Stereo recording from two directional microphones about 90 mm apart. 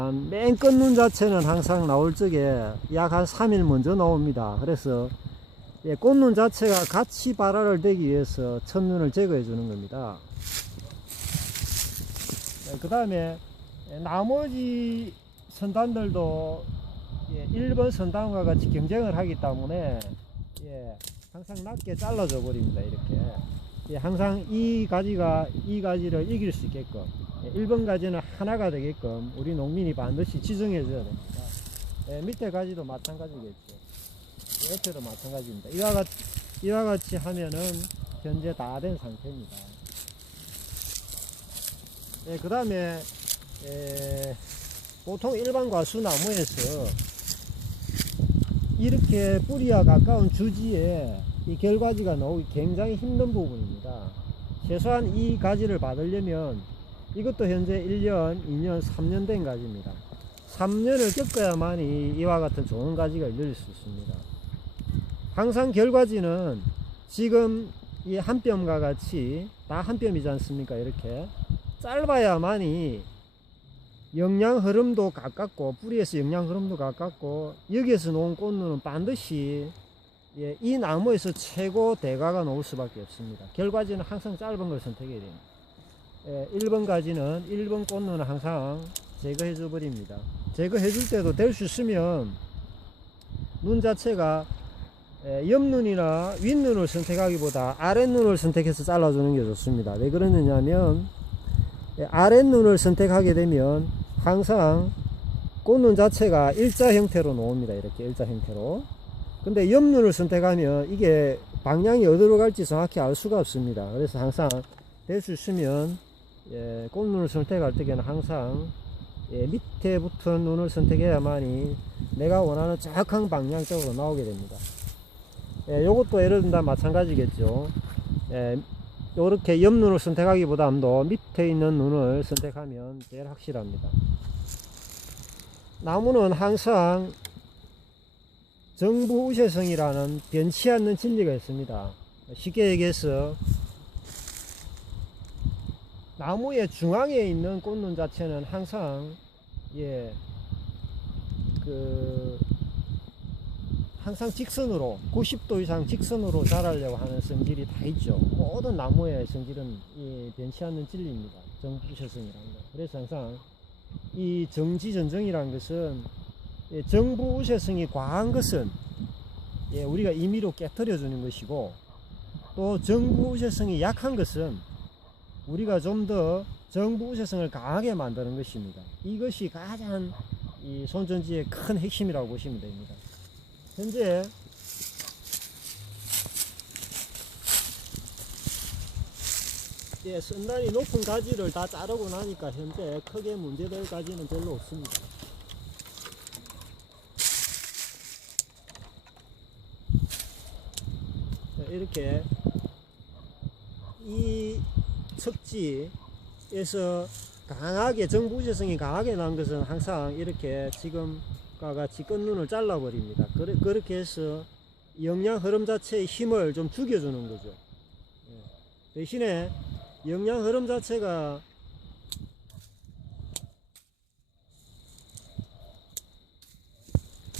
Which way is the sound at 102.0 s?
40° left (ahead or behind).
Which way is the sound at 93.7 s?
Centre (ahead or behind).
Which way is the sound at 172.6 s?
25° left (ahead or behind).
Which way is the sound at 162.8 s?
15° left (ahead or behind).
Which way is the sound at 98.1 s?
20° left (ahead or behind).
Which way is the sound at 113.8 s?
50° left (ahead or behind).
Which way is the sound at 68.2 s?
Centre (ahead or behind).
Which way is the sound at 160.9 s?
15° left (ahead or behind).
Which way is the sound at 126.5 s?
15° left (ahead or behind).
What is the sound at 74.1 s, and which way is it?
Speech, 5° right (ahead or behind).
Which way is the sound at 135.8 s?
10° left (ahead or behind).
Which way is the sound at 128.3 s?
5° right (ahead or behind).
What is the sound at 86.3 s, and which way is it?
Speech, 5° left (ahead or behind).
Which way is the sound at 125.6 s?
40° left (ahead or behind).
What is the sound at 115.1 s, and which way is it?
Speech, 25° left (ahead or behind).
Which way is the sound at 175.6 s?
20° left (ahead or behind).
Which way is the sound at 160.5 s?
25° left (ahead or behind).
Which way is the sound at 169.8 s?
15° left (ahead or behind).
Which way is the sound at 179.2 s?
20° left (ahead or behind).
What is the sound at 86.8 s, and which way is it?
Speech, 10° right (ahead or behind).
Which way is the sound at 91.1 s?
5° right (ahead or behind).